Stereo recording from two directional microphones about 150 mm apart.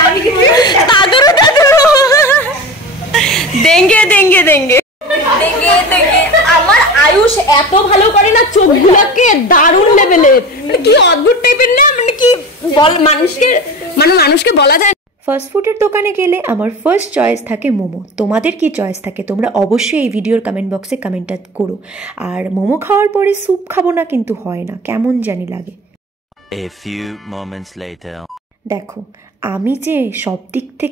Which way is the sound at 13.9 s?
90° left.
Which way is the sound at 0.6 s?
30° left (ahead or behind).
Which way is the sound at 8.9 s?
55° left (ahead or behind).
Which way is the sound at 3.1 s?
5° left (ahead or behind).